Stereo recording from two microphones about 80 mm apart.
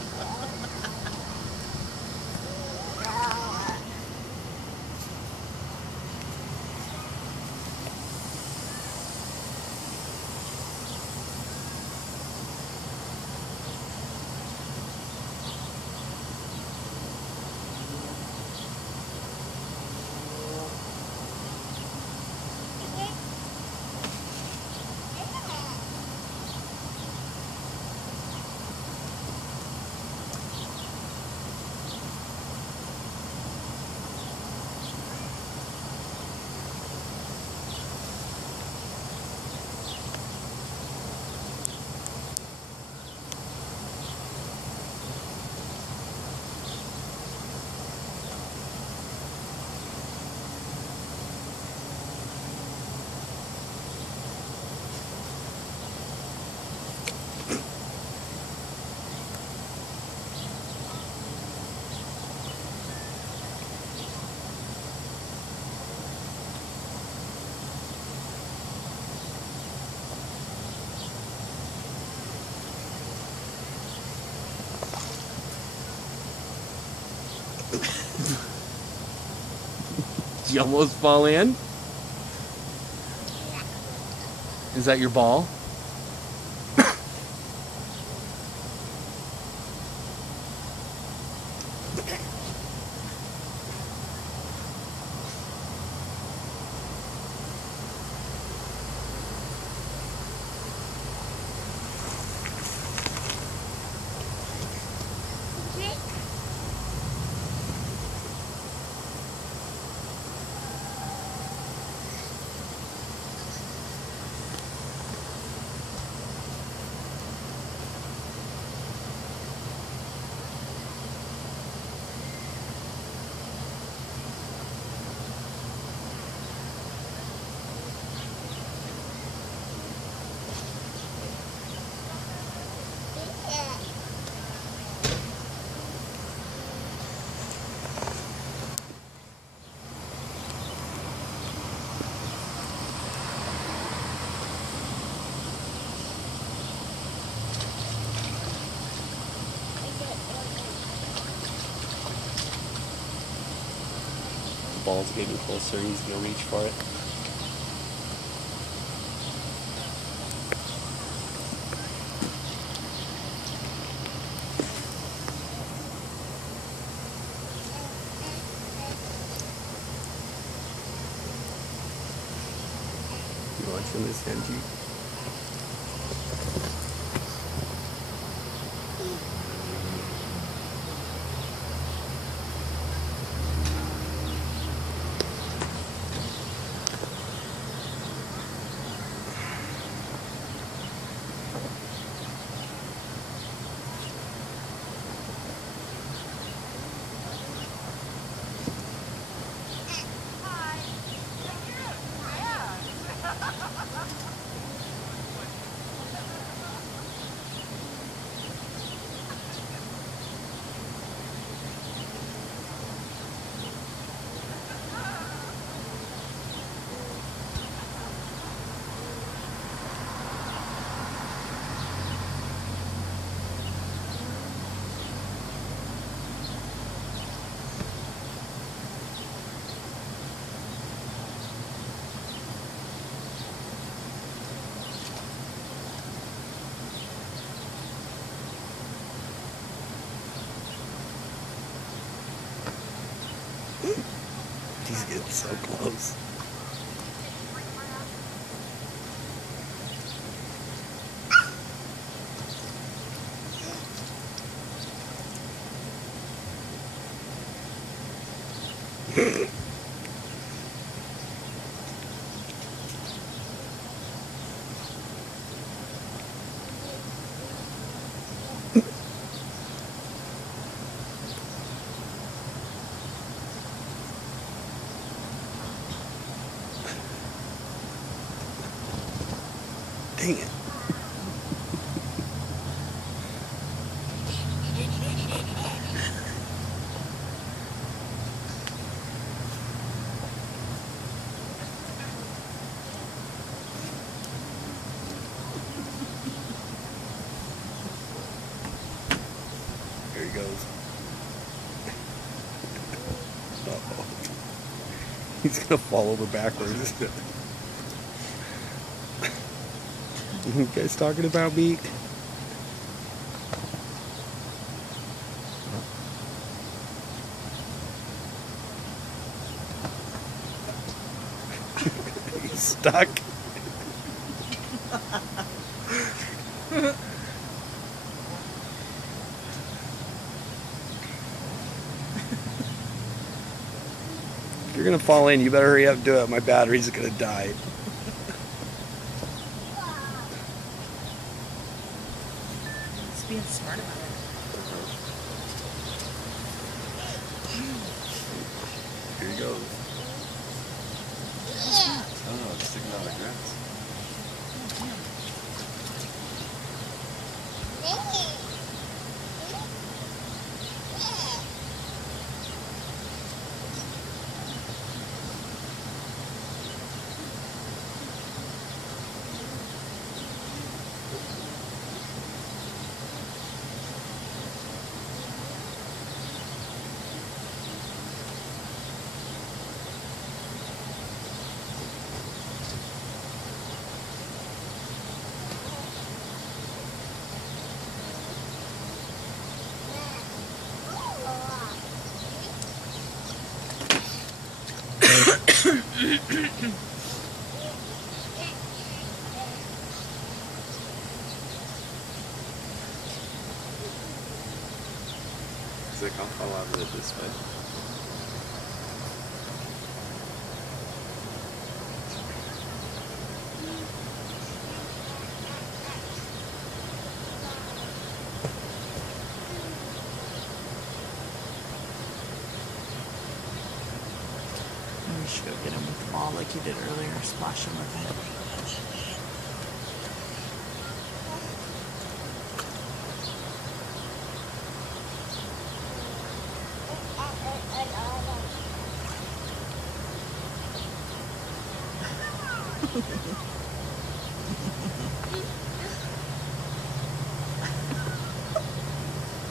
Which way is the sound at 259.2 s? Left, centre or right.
Centre.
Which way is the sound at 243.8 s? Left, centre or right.
Centre.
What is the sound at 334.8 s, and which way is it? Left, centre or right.
Speech, centre.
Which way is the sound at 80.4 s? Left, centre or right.
Centre.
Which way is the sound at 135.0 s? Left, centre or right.
Centre.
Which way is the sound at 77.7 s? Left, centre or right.
Centre.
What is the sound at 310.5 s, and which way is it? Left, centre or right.
Speech, centre.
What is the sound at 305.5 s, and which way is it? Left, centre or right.
Speech, centre.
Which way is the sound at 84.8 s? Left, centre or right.
Right.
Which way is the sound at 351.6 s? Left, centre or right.
Centre.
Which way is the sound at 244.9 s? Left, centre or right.
Centre.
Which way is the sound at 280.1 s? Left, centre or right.
Centre.